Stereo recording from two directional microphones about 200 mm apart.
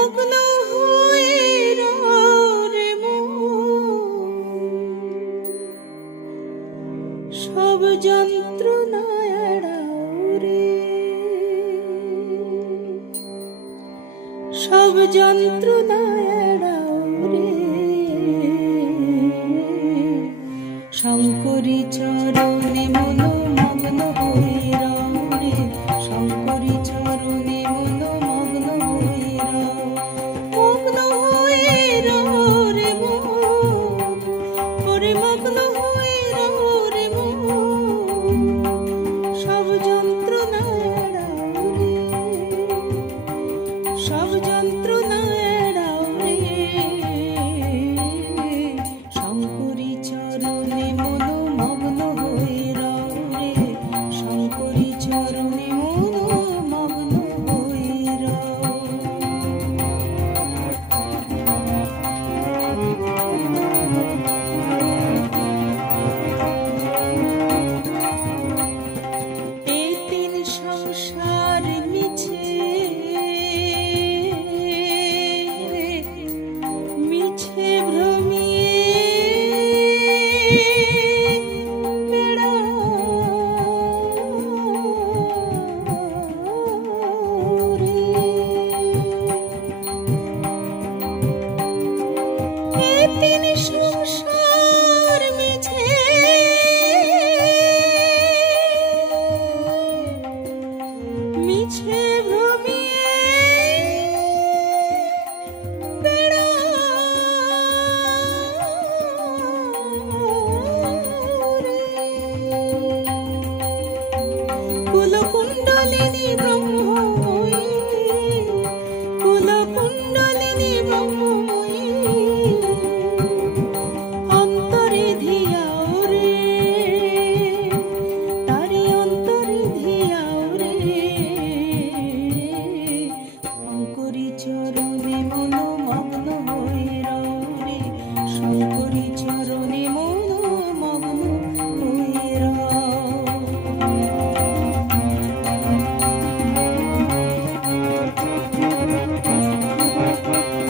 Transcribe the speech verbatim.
সব যন্ত্রণা এড়াও রে, সব যন্ত্রণা এড়াও রে, শঙ্করী চরণে মন মগ্ন হয়ে রও রে, শঙ্করী চরণে মন মগ্ন হয়ে রও, মগ্ন হয়ে রও রে মন, ওরে মগ্ন হয়ে রও রে মন, সব যন্ত্রণা এড়াও রে, সব যন্ত্রণা এড়াও রে, শঙ্করী চরণে মন মগ্ন হয়ে রও রে, শঙ্করী চরণে মন মগ্ন হয়ে রও। এই তিন সংসার মিছে মিছে ভ্রমিয়ে তিন সংসার মিছে মিছে ভ্রমিয়ে কুলকুণ্ডলিনী ব্রহ্মময়ী, কুলকুণ্ডলিনী ব্রহ্মময়ী, অন্তরে ধিয়াও রে, তারি অন্তরে ধিয়াও রে, শঙ্করী চরণে মন মগ্ন হয়ে রও রে, শঙ্করী চরণে মন মগ্ন হয়ে রও।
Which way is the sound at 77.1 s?
60° right (ahead or behind).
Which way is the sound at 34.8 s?
55° right (ahead or behind).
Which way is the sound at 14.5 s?
55° right (ahead or behind).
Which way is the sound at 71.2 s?
55° right (ahead or behind).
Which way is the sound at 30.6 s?
55° right (ahead or behind).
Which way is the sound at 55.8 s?
50° right (ahead or behind).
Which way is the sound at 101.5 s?
60° right (ahead or behind).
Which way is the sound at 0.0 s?
55° right (ahead or behind).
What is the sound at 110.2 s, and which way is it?
Music, 55° right (ahead or behind).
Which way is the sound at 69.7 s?
55° right (ahead or behind).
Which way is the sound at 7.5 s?
55° right (ahead or behind).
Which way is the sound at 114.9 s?
55° right (ahead or behind).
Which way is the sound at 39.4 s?
55° right (ahead or behind).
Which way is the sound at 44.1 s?
55° right (ahead or behind).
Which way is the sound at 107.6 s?
55° right (ahead or behind).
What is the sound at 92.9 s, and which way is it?
Music, 55° right (ahead or behind).